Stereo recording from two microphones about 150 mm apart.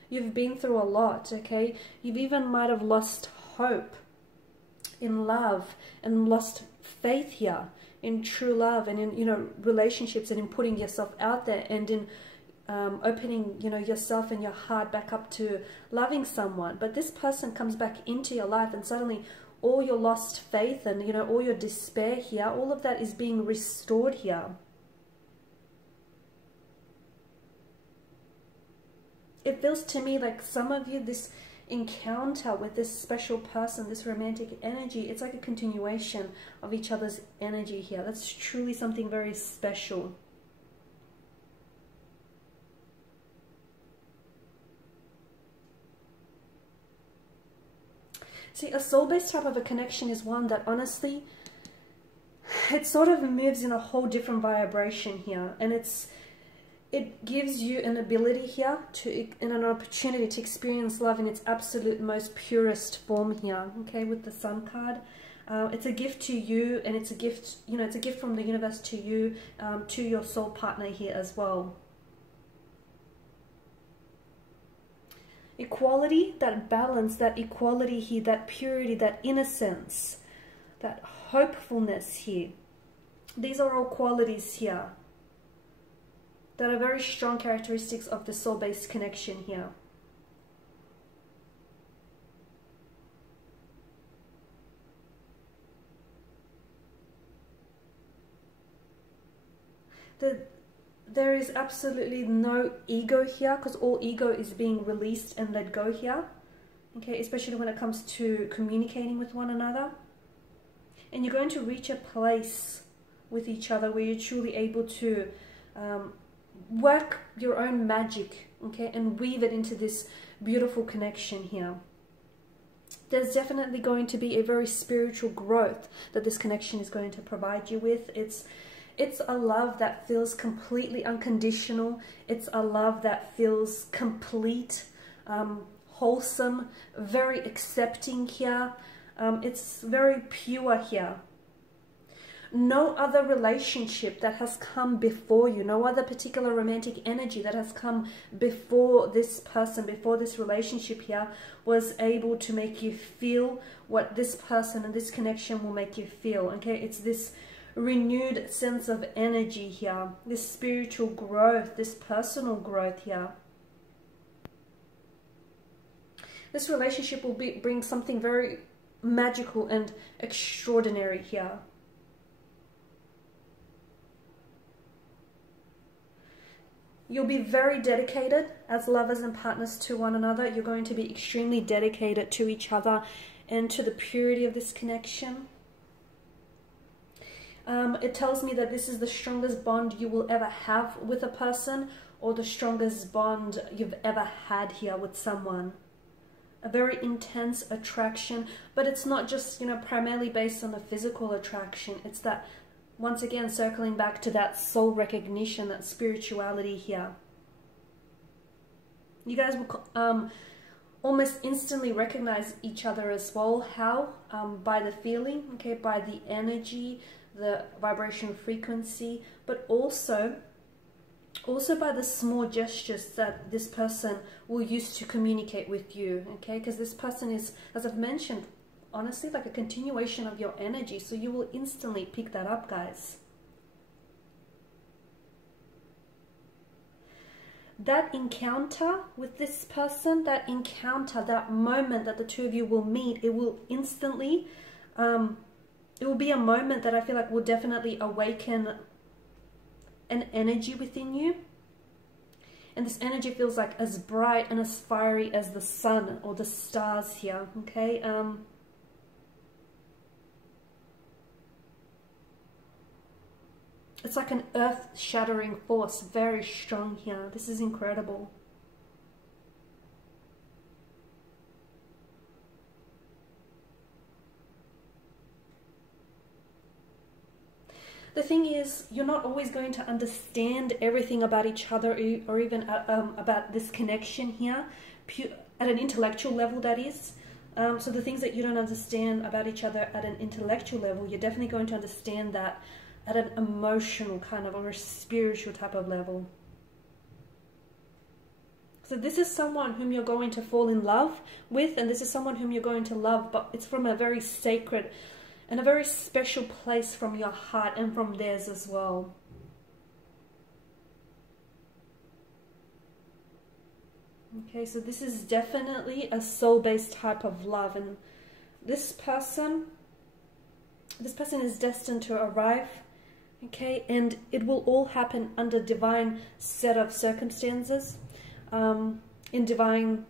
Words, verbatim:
You've been through a lot, okay? You've even might have lost hope in love and lost faith here in true love and in, you know, relationships and in putting yourself out there and in um, opening, you know, yourself and your heart back up to loving someone. But this person comes back into your life and suddenly all your lost faith and, you know, all your despair here, all of that is being restored here. It feels to me like some of you, this encounter with this special person, this romantic energy, it's like a continuation of each other's energy here. That's truly something very special. See, a soul-based type of a connection is one that honestly, it sort of moves in a whole different vibration here, and it's it gives you an ability here to and an opportunity to experience love in its absolute most purest form here, okay, with the Sun card. Uh, it's a gift to you, and it's a gift, you know, it's a gift from the universe to you, um, to your soul partner here as well. Equality, that balance, that equality here, that purity, that innocence, that hopefulness here. These are all qualities here that are very strong characteristics of the soul-based connection here. The, there is absolutely no ego here, because all ego is being released and let go here. Okay, especially when it comes to communicating with one another. And you're going to reach a place with each other where you're truly able to um, work your own magic, okay, and weave it into this beautiful connection here. There's definitely going to be a very spiritual growth that this connection is going to provide you with. It's it's a love that feels completely unconditional. It's a love that feels complete, um, wholesome, very accepting here. Um, it's very pure here. No other relationship that has come before you, no other particular romantic energy that has come before this person, before this relationship here, was able to make you feel what this person and this connection will make you feel, okay? It's this renewed sense of energy here, this spiritual growth, this personal growth here. This relationship will be, bring something very magical and extraordinary here. You'll be very dedicated as lovers and partners to one another. You're going to be extremely dedicated to each other and to the purity of this connection. Um, it tells me that this is the strongest bond you will ever have with a person, or the strongest bond you've ever had here with someone. A very intense attraction, but it's not just, you know, primarily based on the physical attraction. It's that, once again, circling back to that soul recognition, that spirituality here. You guys will um, almost instantly recognize each other as well. How? Um, by the feeling, okay, by the energy, the vibrational frequency, but also, also by the small gestures that this person will use to communicate with you, okay? Because this person is, as I've mentioned, honestly, like a continuation of your energy, so you will instantly pick that up, guys. That encounter with this person, that encounter, that moment that the two of you will meet, it will instantly, um, it will be a moment that I feel like will definitely awaken an energy within you. And this energy feels like as bright and as fiery as the sun or the stars here, okay? Um, It's like an earth-shattering force, very strong here. This is incredible. The thing is, you're not always going to understand everything about each other, or even um, about this connection here, at an intellectual level, that is. Um, so the things that you don't understand about each other at an intellectual level, you're definitely going to understand that at an emotional kind of, or a spiritual type of level. So this is someone whom you're going to fall in love with, and this is someone whom you're going to love, but it's from a very sacred and a very special place from your heart and from theirs as well. Okay, so this is definitely a soul-based type of love, and this person, this person is destined to arrive. Okay, and it will all happen under divine set of circumstances, um, in divine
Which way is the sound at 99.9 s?
35° left (ahead or behind).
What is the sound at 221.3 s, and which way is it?
A woman's voice, 30° left (ahead or behind).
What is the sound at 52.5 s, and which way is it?
A woman's voice, 25° left (ahead or behind).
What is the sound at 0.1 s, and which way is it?
A woman's voice, 30° left (ahead or behind).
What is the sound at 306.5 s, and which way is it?
A woman's voice, 35° left (ahead or behind).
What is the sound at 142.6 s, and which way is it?
A woman's voice, 25° left (ahead or behind).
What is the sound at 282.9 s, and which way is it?
Speech, 40° left (ahead or behind).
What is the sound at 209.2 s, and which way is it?
A woman's voice, 40° left (ahead or behind).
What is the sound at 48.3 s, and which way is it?
Speech, 30° left (ahead or behind).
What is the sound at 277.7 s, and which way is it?
Speech, 35° left (ahead or behind).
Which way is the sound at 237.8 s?
40° left (ahead or behind).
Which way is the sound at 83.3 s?
40° left (ahead or behind).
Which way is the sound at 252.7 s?
30° left (ahead or behind).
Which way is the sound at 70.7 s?
35° left (ahead or behind).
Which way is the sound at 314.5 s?
45° left (ahead or behind).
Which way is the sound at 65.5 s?
40° left (ahead or behind).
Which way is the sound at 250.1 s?
30° left (ahead or behind).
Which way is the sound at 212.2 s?
30° left (ahead or behind).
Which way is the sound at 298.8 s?
40° left (ahead or behind).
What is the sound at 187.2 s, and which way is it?
Speech, 35° left (ahead or behind).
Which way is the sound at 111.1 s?
40° left (ahead or behind).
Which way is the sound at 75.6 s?
45° left (ahead or behind).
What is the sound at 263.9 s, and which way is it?
Speech, 35° left (ahead or behind).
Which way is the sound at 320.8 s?
45° left (ahead or behind).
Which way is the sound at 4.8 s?
25° left (ahead or behind).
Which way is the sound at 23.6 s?
25° left (ahead or behind).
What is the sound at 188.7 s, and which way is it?
Speech, 30° left (ahead or behind).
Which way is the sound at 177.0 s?
25° left (ahead or behind).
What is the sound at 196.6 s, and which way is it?
Speech, 35° left (ahead or behind).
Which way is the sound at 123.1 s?
35° left (ahead or behind).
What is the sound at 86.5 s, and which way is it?
Speech, 35° left (ahead or behind).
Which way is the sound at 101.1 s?
25° left (ahead or behind).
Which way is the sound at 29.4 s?
30° left (ahead or behind).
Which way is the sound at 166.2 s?
25° left (ahead or behind).